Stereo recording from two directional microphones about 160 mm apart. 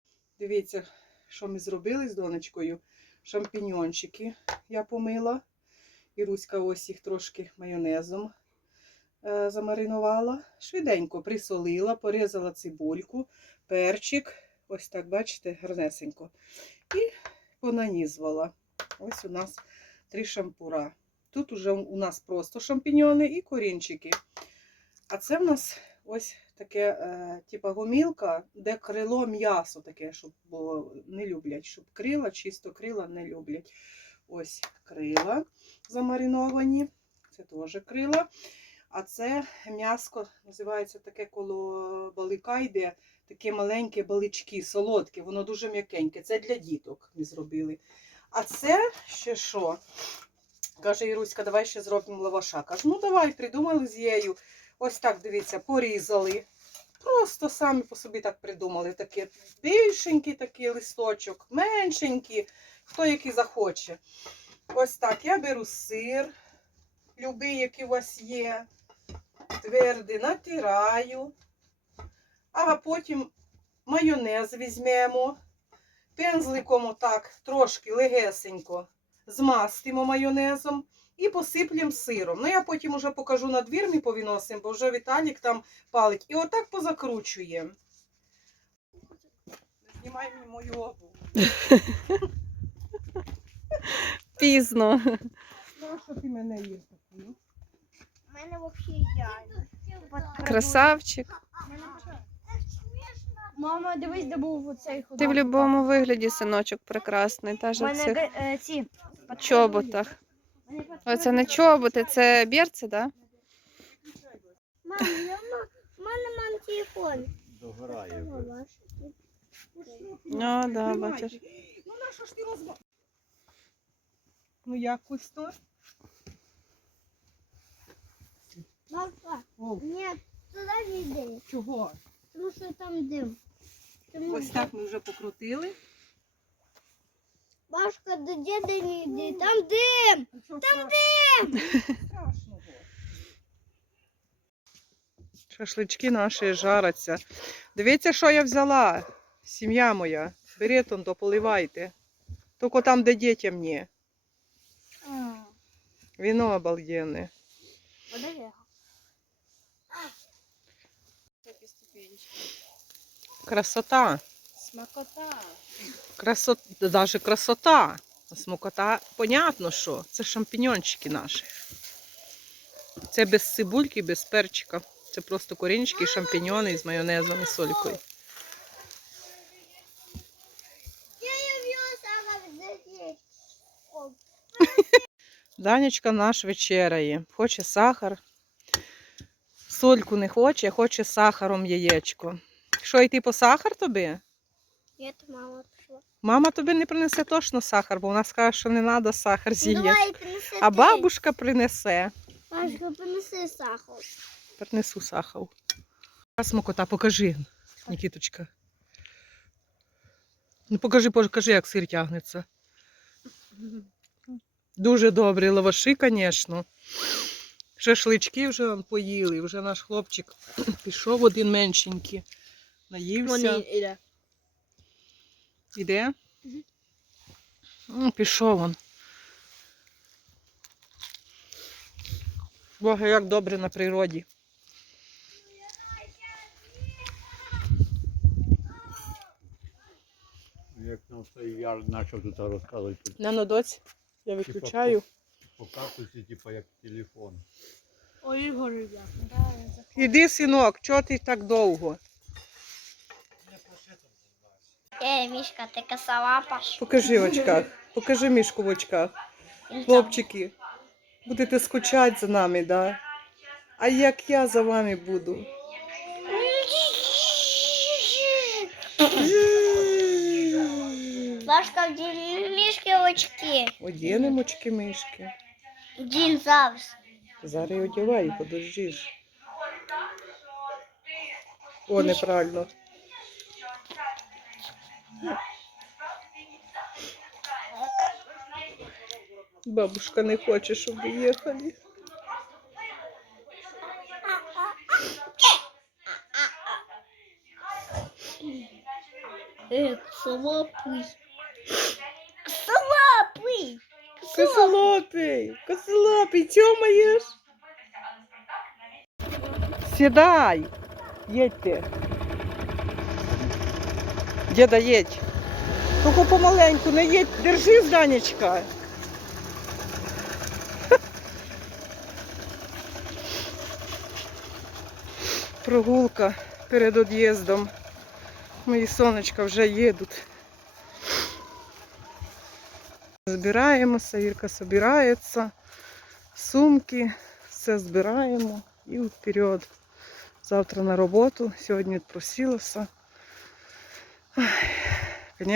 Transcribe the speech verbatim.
Дивіться, що ми зробили з донечкою. Шампіньончики я помила. Іруська ось їх трошки майонезом е, замаринувала. Швиденько присолила, порізала цибульку, перчик. Ось так, бачите, гарнесенько. І понанізувала. Ось у нас три шампура. Тут уже у нас просто шампіньони і корінчики. А це в нас ось таке, е, типа гомілка, де крило м'ясо таке, щоб було, не люблять. Щоб крила, чисто крила не люблять. Ось крила замариновані. Це теж крила. А це м'яско, називається таке коло балика йде, такі маленькі балички, солодкі, воно дуже м'якеньке. Це для діток ми зробили. А це ще що? Каже Іруська, давай ще зробимо лаваша. Кажу, ну давай, придумали з їю. Ось так, дивіться, порізали. Просто самі по собі так придумали. Такий більшенький такий листочок, меншенький, хто який захоче. Ось так, я беру сир, любий, який у вас є, твердий, натираю. А потім майонез візьмемо, пензликом отак трошки легесенько змастимо майонезом і посиплемо сиром. Ну, я потім вже покажу на двір, ми повиносимо, бо вже Віталік там палить. І отак позакручуємо. Знімай мені мою обувь. Пізно. Ну, що ти мене є такий? У мене взагалі ідеально. Красавчик. Мама, дивись, де був оцей художник. Ти в будь-якому вигляді, синочок, прекрасний. Та ж оцих е, ці чоботах. Оце не чоботи, це берці, так? Да? Мам, у мене мам телефон. Догорає. Ну, да, бачиш. Ну, на що ж ти розбав? Ну, якось то? Папа, ні, туди не йди. Чого? Тому що там дим. Тому ось так ми вже покрутили. Башка, до діда не йди. Там дим! Там дим! Страшного. Шашлички наші жаряться. Дивіться, що я взяла, сім'я моя. Беріть он, дополивайте. Тільки там, де дітям ні. Вино обалденне. Красота. Смакота. Красота, даже красота. Смакота, понятно, що. Це шампіньончики наші. Це без цибульки, без перчика. Це просто корінчики, шампіньони з майонезом і солькою. Данечка наш вечеряє. Хоче сахар. Сольку не хоче, хоче сахаром яєчко. Що, йти по сахар тобі? Ні, то мама пішла. Мама тобі не принесе точно сахар, бо вона скаже, що не треба сахар з яєць. А бабушка принесе. Бабушка, принеси сахар. Принесу сахар. Смакота, покажи, Нікіточка. Ну покажи, покажи, як сир тягнеться. Дуже добрі лаваші, звісно. Шашлички вже поїли, вже наш хлопчик пішов один меншенький, наївся. Іде. Іде? Угу. Пішов він. Боже, як добре на природі. Як нам цей яр почав тут розказувати. На нодоць я виключаю. По картусі, типу, як телефон. Ой, Ігор, я. Іди, синок, чого ти так довго? Ей, Мішка, ти косолапаш. Покажи в очках. Покажи Мішку в очках. Хлопчики, будете скучати за нами, да? А як я за вами буду? Машка, вділи Мішки очки. Одінемо очки Мішки. Дін зараз. Зараз і одягай, подождиш. О, неправильно. Бабушка не хоче, щоб ви їхали. Эх, косолапый. Косолапый. Косолапый. Косолапый, тёмаешь? Сідай. Їдьте. Діда, їдь. Тільки помаленьку, не їдь. Держись, Данечка. Прогулка перед від'їздом. Мої сонечка вже їдуть. Збираємося, Ірка збирається. Сумки, все збираємо і вперед. Завтра на роботу, сьогодні відпросилася.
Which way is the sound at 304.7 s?
5° left (ahead or behind).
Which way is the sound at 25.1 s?
40° left (ahead or behind).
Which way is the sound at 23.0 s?
40° left (ahead or behind).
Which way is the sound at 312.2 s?
5° left (ahead or behind).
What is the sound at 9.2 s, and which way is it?
Speech, 35° left (ahead or behind).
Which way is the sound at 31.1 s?
40° left (ahead or behind).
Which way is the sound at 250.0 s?
5° right (ahead or behind).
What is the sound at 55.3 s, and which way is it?
Speech, 15° left (ahead or behind).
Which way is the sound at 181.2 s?
50° left (ahead or behind).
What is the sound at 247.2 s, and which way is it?
Speech, 50° left (ahead or behind).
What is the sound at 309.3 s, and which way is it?
Sewing machine, 35° left (ahead or behind).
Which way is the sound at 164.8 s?
45° left (ahead or behind).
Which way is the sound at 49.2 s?
10° left (ahead or behind).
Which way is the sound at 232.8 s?
5° right (ahead or behind).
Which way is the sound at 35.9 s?
30° left (ahead or behind).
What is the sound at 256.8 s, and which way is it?
Speech, 15° left (ahead or behind).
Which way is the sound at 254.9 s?
Centre (ahead or behind).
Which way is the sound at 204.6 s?
5° right (ahead or behind).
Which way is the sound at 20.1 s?
45° left (ahead or behind).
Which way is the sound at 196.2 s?
Centre (ahead or behind).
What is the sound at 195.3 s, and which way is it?
Speech, 20° right (ahead or behind).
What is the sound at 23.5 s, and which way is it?
Speech, 40° left (ahead or behind).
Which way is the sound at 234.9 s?
5° right (ahead or behind).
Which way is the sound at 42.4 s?
35° left (ahead or behind).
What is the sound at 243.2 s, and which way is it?
Speech, 25° right (ahead or behind).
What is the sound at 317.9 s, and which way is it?
Speech, 10° left (ahead or behind).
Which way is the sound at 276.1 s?
35° left (ahead or behind).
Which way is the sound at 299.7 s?
5° right (ahead or behind).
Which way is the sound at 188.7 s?
Centre (ahead or behind).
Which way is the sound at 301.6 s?
Centre (ahead or behind).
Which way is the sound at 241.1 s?
40° left (ahead or behind).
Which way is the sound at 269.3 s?
10° left (ahead or behind).